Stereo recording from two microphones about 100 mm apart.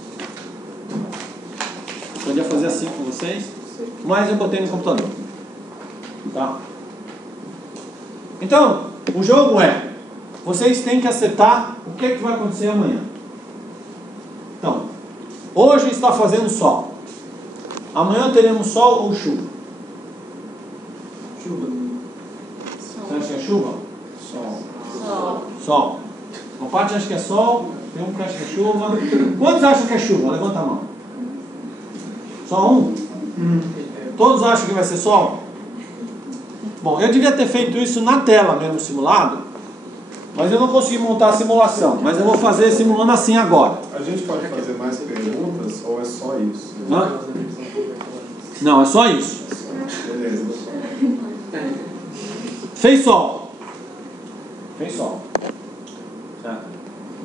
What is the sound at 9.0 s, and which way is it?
A man's voice, 20° left (ahead or behind).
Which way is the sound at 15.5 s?
10° left (ahead or behind).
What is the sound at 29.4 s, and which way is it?
A man's voice, 20° right (ahead or behind).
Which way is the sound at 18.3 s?
20° left (ahead or behind).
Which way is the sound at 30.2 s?
30° right (ahead or behind).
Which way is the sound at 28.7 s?
30° right (ahead or behind).